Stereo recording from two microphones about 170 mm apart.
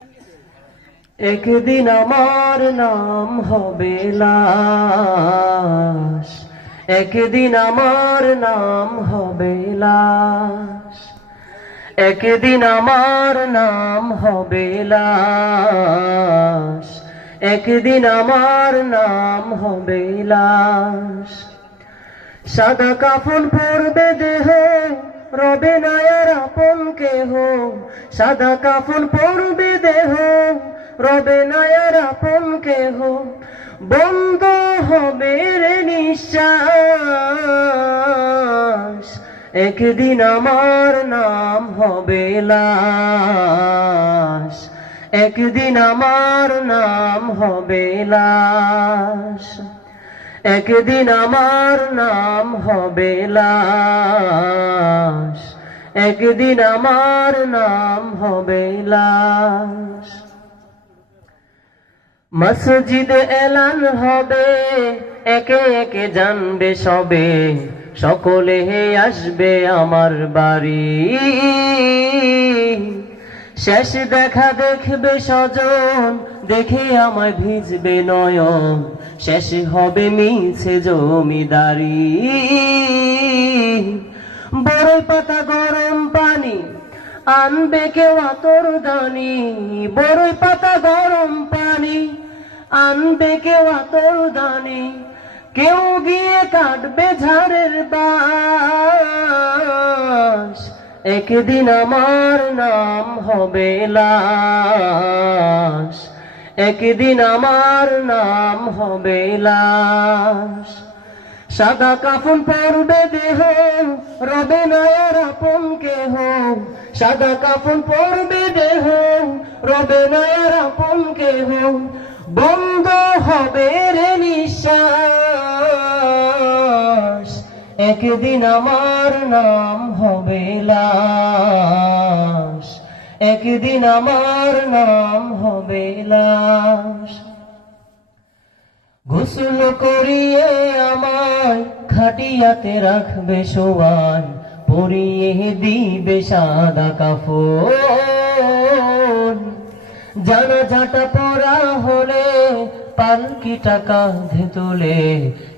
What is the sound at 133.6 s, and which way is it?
Music, 35° left (ahead or behind).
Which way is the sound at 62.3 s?
15° left (ahead or behind).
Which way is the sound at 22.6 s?
15° left (ahead or behind).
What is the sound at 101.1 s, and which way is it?
Mantra, 20° left (ahead or behind).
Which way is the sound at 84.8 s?
30° left (ahead or behind).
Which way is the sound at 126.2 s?
30° left (ahead or behind).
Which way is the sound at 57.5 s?
15° left (ahead or behind).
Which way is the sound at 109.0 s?
20° left (ahead or behind).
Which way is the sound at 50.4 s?
15° left (ahead or behind).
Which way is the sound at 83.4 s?
25° left (ahead or behind).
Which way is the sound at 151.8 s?
35° left (ahead or behind).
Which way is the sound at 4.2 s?
30° left (ahead or behind).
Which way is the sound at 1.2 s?
25° left (ahead or behind).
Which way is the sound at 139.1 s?
30° left (ahead or behind).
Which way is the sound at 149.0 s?
35° left (ahead or behind).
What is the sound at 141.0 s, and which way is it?
Mantra, 30° left (ahead or behind).